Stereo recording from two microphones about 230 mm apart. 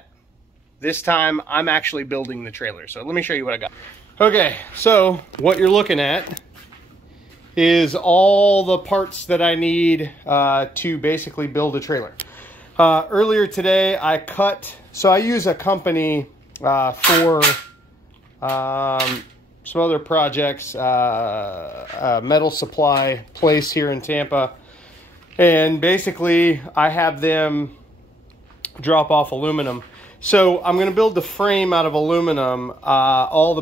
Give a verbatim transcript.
This time I'm actually building the trailer. So let me show you what I got. Okay, so what you're looking at is all the parts that I need uh, to basically build a trailer. Uh, earlier today I cut, so I use a company uh, for um, some other projects, uh, a metal supply place here in Tampa. And basically I have them drop off aluminum. So I'm going to build the frame out of aluminum. Uh, all the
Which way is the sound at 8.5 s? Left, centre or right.
Left.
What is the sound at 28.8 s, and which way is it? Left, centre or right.
Speech, centre.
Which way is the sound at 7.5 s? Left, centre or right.
Centre.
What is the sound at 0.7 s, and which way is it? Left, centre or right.
Speech, centre.